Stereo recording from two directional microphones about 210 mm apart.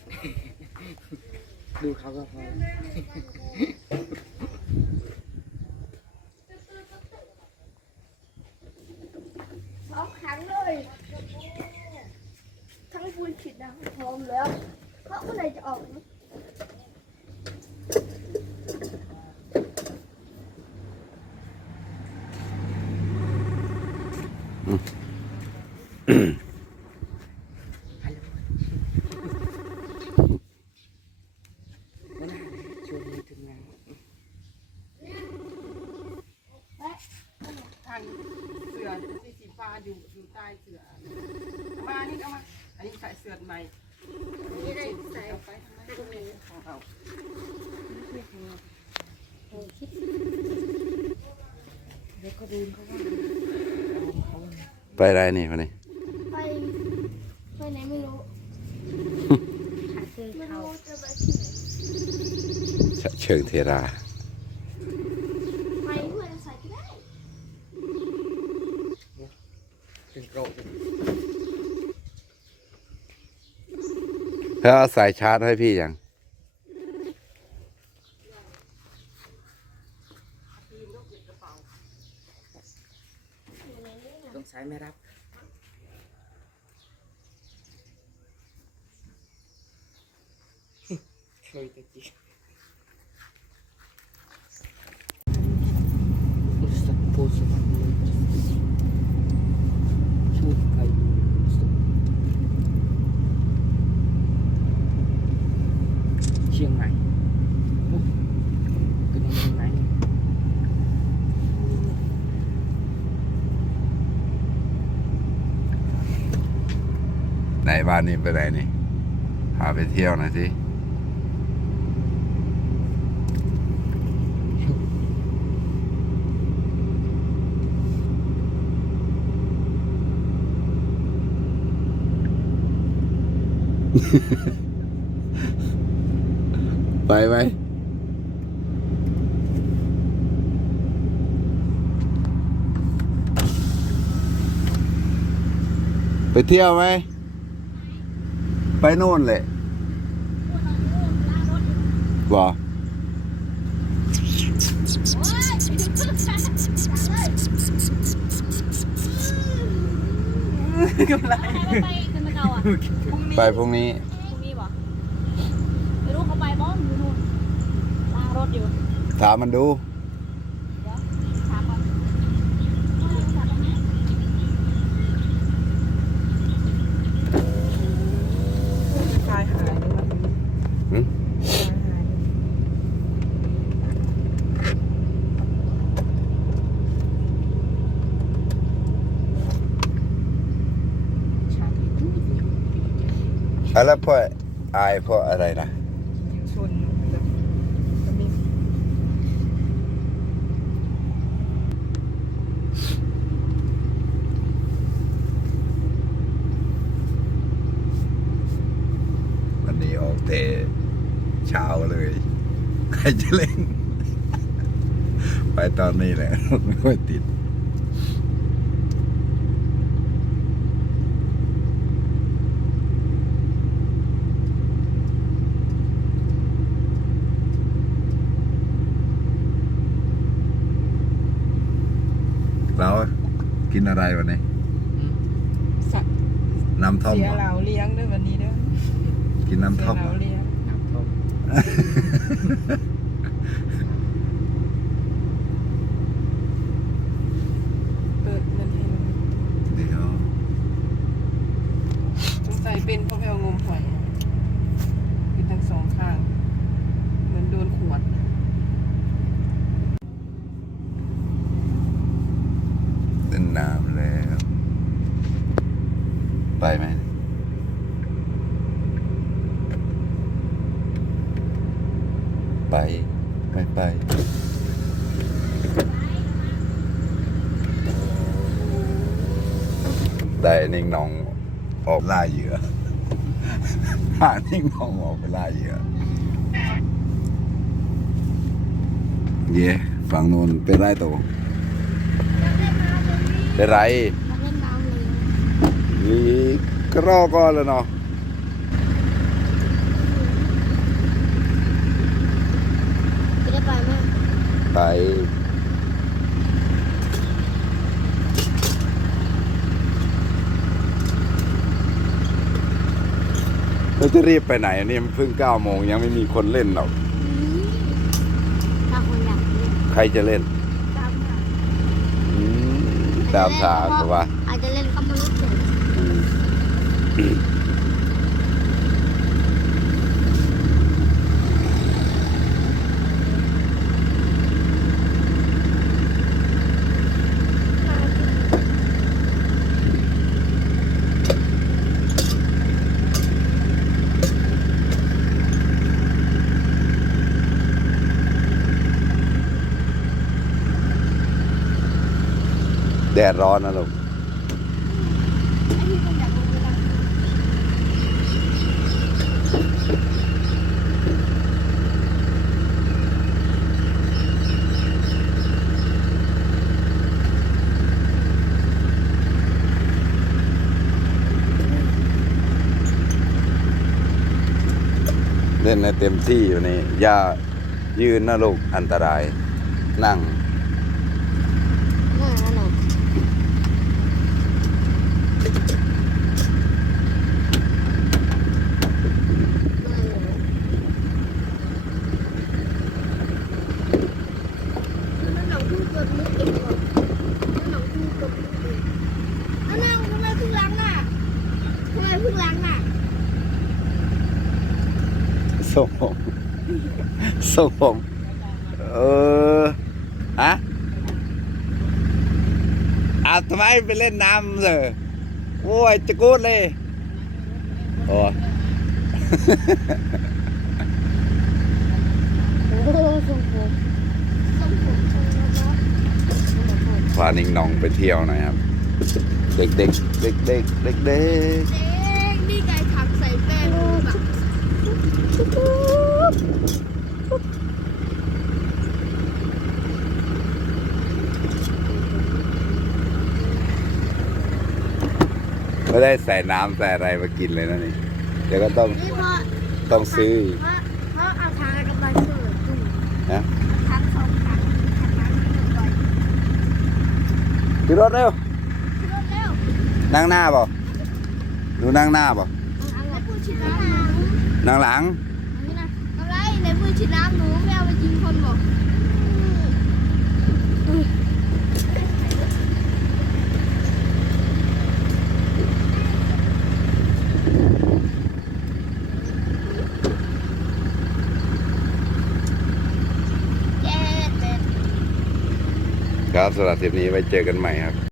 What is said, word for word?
ดูเขาก็พอสองครั้งเลยทั้งปูนฉีดน้ำพร้อมแล้วเพราะเมื่อไหร่จะออกเสือสีสีฟ้าอยู่อยู่ใต้เสือมานี่เอามาอันนี้ใส่เสือใหม่นี่ได้ใส่ไปทำไมตรงนี้ของเราโอ้คิดเดี๋ยวก็ดูเขาว่าไปได้นี่มาเนี่ยไปไปไหนไม่รู้หาซื้อเขาเชิงเทราแล้วเอาสายชาร์จให้พี่ยังต้องใช้ไม่รับเคยตะกี้สัตว์ปูสวรรค์ชูดไปเชียงใหม่ก็นี่เชียงใหม่ไหนบ้านนี้ไปไหนนี่พาไปเที่ยวหน่อยสิไปไหมไปเที่ยวไหมไปโน่นเลยว้าไปพรุ่งนี้ถามมันดูชายหายเลยมั้ยอะไรเพราะอายเพราะอะไรนะเตะเช้าเลยใครจะเล่นไปตอนนี้แหละไม่ค่อยติดเรากินอะไรวันนี้น้ำท่อมเสียเราเลี้ยงด้วยวันนี้ด้วยกินน้ำท่อมน้ำท่อมเปิดเงินให้มันเดี๋ยวสงสัยเป็นเพราะแพลวงมหอยกินทั้งสองข้างเหมือนโดนขวด เล่นน้ำแล้วไปไหมไปไม่ไปได้นิ่งน้องออกล่าเหยื่อหานิ่งน้องออกไปล่าเหยื่อเย่ฝั่งโน้นเป็นไรตัวเป็นไรนี่ก็รอก่อนแล้วเนาะไปไหมไปเราจะรีบไปไหนนี่มันเพิ่งเก้าโมงยังไม่มีคนเล่นหรอกถ้าคนอยากเล่นใครจะเล่นตามทางใช่ปะอาจจะเล่นก็ไม่รู้สึกแดดร้อนนะลูกเล่นในเต็มที่อยู่นี่อย่ายืนนะลูกอันตรายนั่งส่งผมส่งผมเออฮะอาทำไมไปเล่นน้ำเลยโอ้ยจะกูดเลยโอ้พานิ่งน้องไปเที่ยวหน่อยครับเด็กเด็กเด็กเด็กเด็กเด็กนี่ไงถังใส่แป้งแบบไม่ได้ใส่น้ำใส่อะไรมากินเลยนะนี่เดี๋ยวก็ต้องต้องซื้อเพราะเพราะเอาถังกับใบเสือจุ่มนะถังสองถังถังน้ำหนึ่งใบขึ้นรถเร็วขึ้นรถเร็วนั่งหน้าเปล่าดูนั่งหน้าเปล่านั่งหลังนี่นะทำไรในมือฉีดน้ำหนูแมวไปยิงคนบอกครับสำหรับคลิปนี้ไว้เจอกันใหม่ครับ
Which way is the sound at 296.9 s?
15° left (ahead or behind).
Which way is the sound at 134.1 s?
25° right (ahead or behind).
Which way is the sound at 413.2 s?
30° left (ahead or behind).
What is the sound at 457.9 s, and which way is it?
Speech, 10° left (ahead or behind).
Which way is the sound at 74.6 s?
Centre (ahead or behind).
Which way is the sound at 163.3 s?
30° right (ahead or behind).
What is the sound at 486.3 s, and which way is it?
Speech, centre (ahead or behind).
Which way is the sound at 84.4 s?
55° right (ahead or behind).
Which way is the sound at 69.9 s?
40° left (ahead or behind).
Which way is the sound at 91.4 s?
35° right (ahead or behind).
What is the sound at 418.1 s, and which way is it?
Speech, 40° left (ahead or behind).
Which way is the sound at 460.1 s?
15° left (ahead or behind).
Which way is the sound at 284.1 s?
10° left (ahead or behind).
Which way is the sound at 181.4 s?
30° left (ahead or behind).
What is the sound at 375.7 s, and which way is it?
Speech, 30° left (ahead or behind).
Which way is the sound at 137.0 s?
25° right (ahead or behind).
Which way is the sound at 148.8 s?
Centre (ahead or behind).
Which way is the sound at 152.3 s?
30° right (ahead or behind).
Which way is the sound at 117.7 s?
Centre (ahead or behind).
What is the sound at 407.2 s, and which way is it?
Speech, 25° left (ahead or behind).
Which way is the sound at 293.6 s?
Centre (ahead or behind).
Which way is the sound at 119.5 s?
5° left (ahead or behind).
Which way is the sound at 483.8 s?
Centre (ahead or behind).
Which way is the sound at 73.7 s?
30° right (ahead or behind).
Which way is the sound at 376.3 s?
15° left (ahead or behind).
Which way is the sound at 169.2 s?
40° right (ahead or behind).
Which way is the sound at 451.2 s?
55° left (ahead or behind).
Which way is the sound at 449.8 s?
30° right (ahead or behind).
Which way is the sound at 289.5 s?
Centre (ahead or behind).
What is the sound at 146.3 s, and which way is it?
Speech, 25° right (ahead or behind).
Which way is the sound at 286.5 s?
50° left (ahead or behind).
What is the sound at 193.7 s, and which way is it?
Speech, 15° left (ahead or behind).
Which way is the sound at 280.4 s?
15° right (ahead or behind).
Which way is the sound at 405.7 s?
30° left (ahead or behind).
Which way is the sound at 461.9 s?
15° left (ahead or behind).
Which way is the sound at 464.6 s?
30° left (ahead or behind).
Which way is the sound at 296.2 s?
25° left (ahead or behind).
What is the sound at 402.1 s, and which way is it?
Vehicle, 50° right (ahead or behind).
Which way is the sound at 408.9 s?
5° left (ahead or behind).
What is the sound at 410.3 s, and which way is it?
Vehicle, 20° left (ahead or behind).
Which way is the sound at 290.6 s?
30° right (ahead or behind).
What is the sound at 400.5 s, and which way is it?
Vehicle, 45° right (ahead or behind).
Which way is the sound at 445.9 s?
10° right (ahead or behind).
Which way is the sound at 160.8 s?
5° left (ahead or behind).